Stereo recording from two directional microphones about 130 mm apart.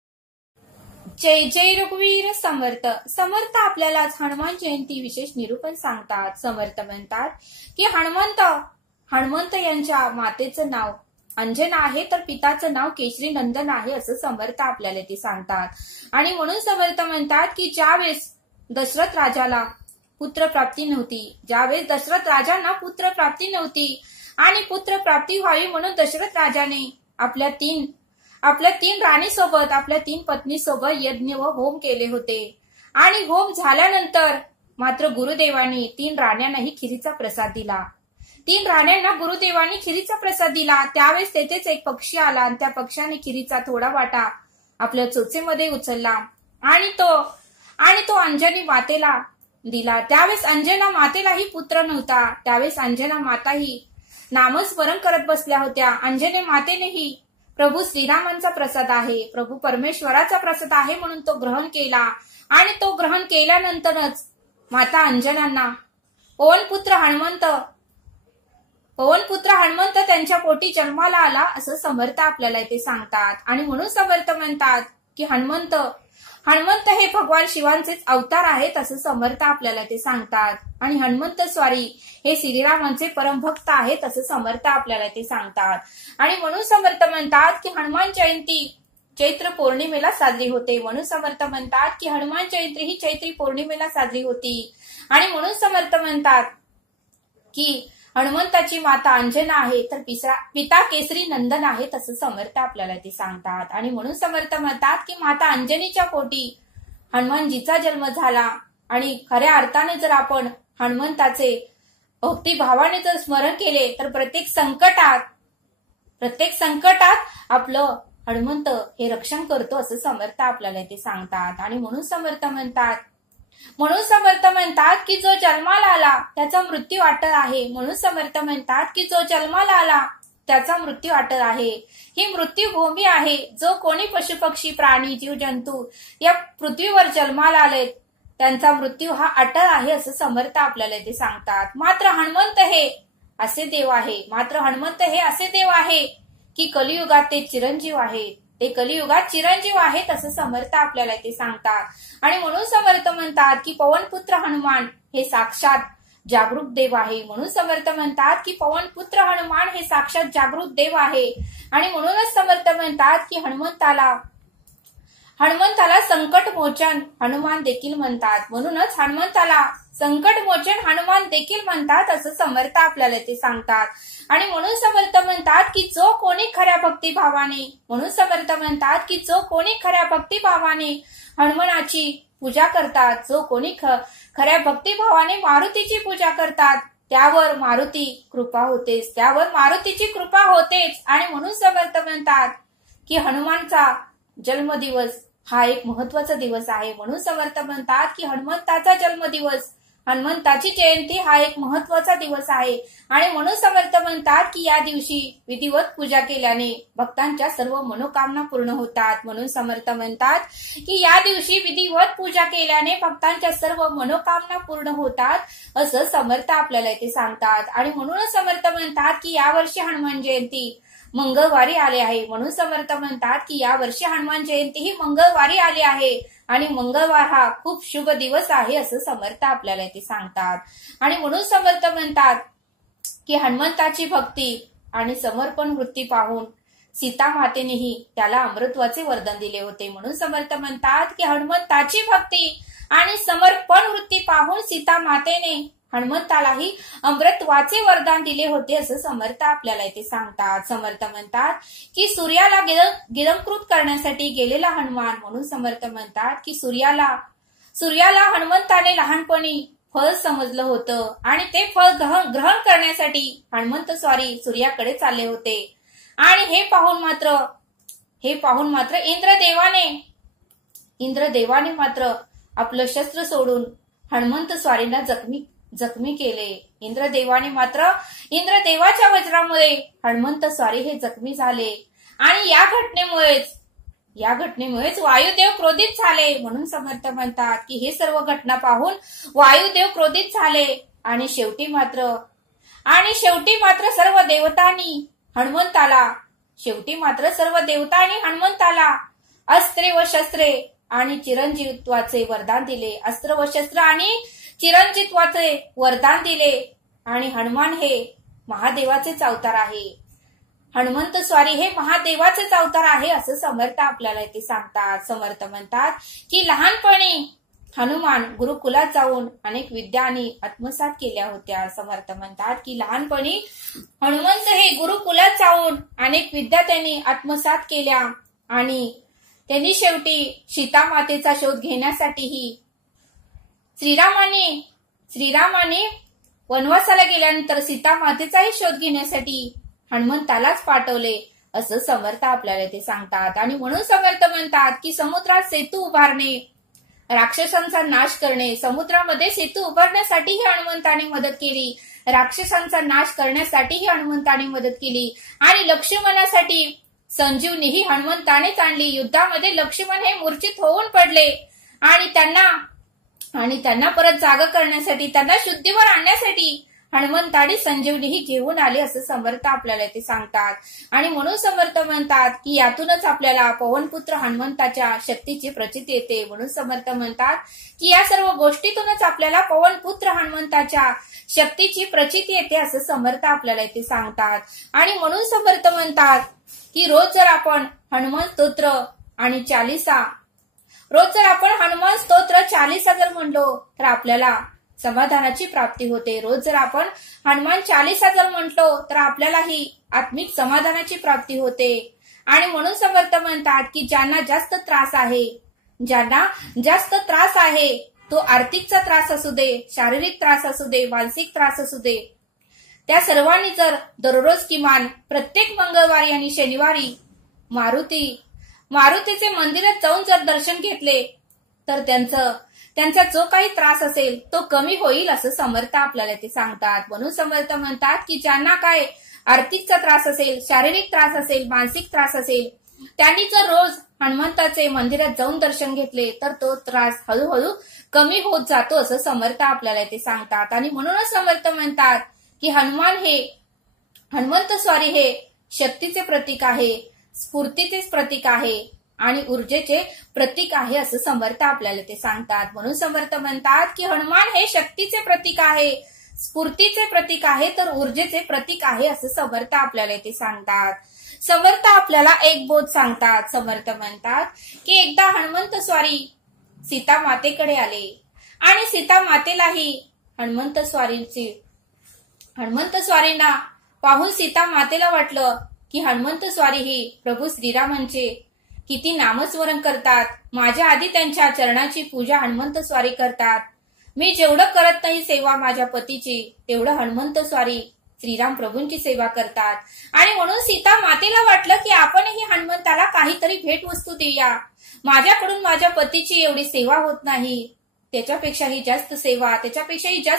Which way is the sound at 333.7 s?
40° right (ahead or behind).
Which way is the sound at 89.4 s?
45° right (ahead or behind).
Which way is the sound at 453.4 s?
35° right (ahead or behind).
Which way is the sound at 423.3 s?
40° right (ahead or behind).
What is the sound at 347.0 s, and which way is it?
A child's voice, 35° right (ahead or behind).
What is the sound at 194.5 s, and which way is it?
A woman's voice, 45° right (ahead or behind).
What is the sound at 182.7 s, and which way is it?
A woman's voice, 40° right (ahead or behind).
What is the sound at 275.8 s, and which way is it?
A woman's voice, 45° right (ahead or behind).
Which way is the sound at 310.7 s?
40° right (ahead or behind).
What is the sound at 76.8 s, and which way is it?
A woman's voice, 30° right (ahead or behind).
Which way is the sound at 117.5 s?
40° right (ahead or behind).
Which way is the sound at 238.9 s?
40° right (ahead or behind).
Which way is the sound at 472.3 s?
45° right (ahead or behind).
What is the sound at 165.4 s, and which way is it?
A woman's voice, 40° right (ahead or behind).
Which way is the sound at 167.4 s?
40° right (ahead or behind).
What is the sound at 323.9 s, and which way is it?
A woman's voice, 70° right (ahead or behind).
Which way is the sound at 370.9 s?
35° right (ahead or behind).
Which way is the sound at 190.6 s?
40° right (ahead or behind).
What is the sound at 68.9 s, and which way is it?
A woman's voice, 30° right (ahead or behind).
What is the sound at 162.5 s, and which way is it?
A woman's voice, 35° right (ahead or behind).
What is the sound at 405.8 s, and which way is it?
A woman's voice, 40° right (ahead or behind).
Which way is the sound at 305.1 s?
40° right (ahead or behind).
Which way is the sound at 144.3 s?
40° right (ahead or behind).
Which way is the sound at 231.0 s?
40° right (ahead or behind).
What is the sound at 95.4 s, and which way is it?
A woman's voice, 35° right (ahead or behind).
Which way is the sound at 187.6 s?
40° right (ahead or behind).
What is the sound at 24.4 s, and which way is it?
A woman's voice, 30° right (ahead or behind).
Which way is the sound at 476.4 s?
45° right (ahead or behind).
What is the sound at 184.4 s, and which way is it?
A woman's voice, 40° right (ahead or behind).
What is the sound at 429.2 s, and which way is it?
Speech, 40° right (ahead or behind).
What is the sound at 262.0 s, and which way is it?
A woman's voice, 40° right (ahead or behind).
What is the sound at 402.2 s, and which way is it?
A woman's voice, 40° right (ahead or behind).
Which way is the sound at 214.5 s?
40° right (ahead or behind).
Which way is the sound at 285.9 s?
45° right (ahead or behind).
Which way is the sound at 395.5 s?
40° right (ahead or behind).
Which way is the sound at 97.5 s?
40° right (ahead or behind).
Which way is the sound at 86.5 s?
15° right (ahead or behind).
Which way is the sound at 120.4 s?
40° right (ahead or behind).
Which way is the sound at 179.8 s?
40° right (ahead or behind).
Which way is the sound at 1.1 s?
35° right (ahead or behind).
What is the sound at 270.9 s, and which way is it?
A woman's voice, 40° right (ahead or behind).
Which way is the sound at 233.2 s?
40° right (ahead or behind).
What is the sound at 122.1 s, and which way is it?
A woman's voice, 40° right (ahead or behind).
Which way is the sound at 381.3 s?
35° right (ahead or behind).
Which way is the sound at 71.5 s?
30° right (ahead or behind).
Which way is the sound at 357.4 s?
40° right (ahead or behind).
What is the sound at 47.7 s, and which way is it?
A woman's voice, 30° right (ahead or behind).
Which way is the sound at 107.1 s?
40° right (ahead or behind).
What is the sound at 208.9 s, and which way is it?
A woman's voice, 40° right (ahead or behind).